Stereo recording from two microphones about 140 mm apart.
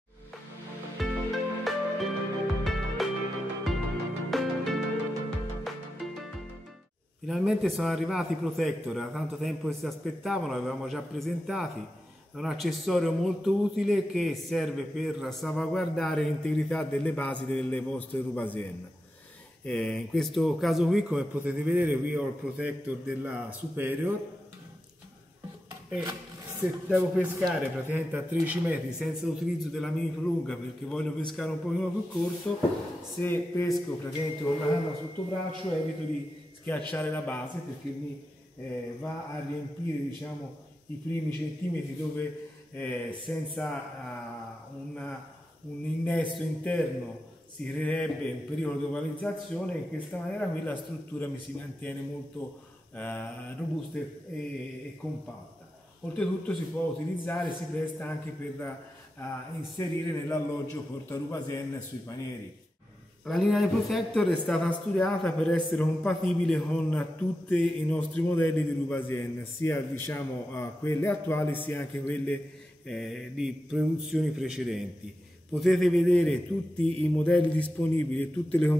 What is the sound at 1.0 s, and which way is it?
Music, centre (ahead or behind).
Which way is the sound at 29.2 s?
Centre (ahead or behind).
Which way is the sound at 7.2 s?
Centre (ahead or behind).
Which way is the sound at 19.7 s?
5° left (ahead or behind).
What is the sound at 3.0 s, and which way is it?
Music, centre (ahead or behind).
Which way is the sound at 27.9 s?
10° right (ahead or behind).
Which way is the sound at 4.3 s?
Centre (ahead or behind).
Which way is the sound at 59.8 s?
15° left (ahead or behind).